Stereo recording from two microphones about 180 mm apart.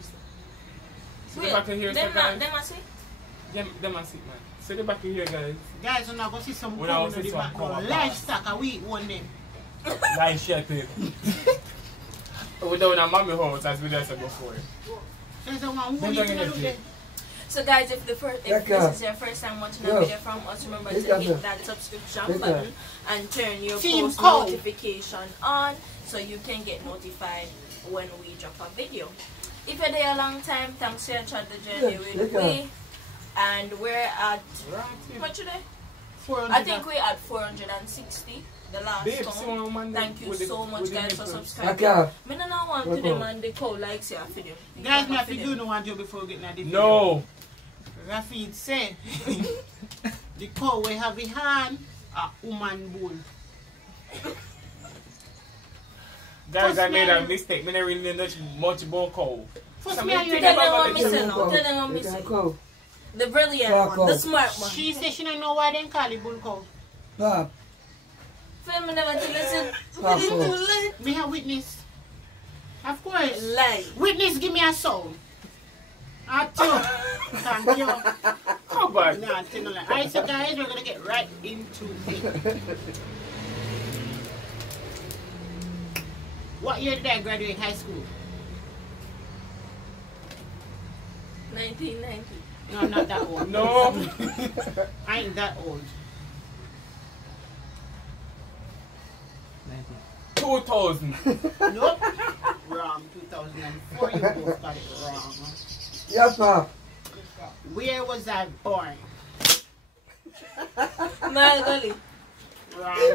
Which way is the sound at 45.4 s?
Centre (ahead or behind).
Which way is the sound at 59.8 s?
Centre (ahead or behind).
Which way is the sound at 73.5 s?
20° left (ahead or behind).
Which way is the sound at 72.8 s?
Centre (ahead or behind).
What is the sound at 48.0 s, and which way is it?
A woman's voice, centre (ahead or behind).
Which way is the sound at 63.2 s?
15° left (ahead or behind).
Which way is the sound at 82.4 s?
30° right (ahead or behind).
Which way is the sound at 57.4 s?
15° right (ahead or behind).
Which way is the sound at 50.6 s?
Centre (ahead or behind).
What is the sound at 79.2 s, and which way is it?
A woman's voice, centre (ahead or behind).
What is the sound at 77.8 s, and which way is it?
Speech, 30° right (ahead or behind).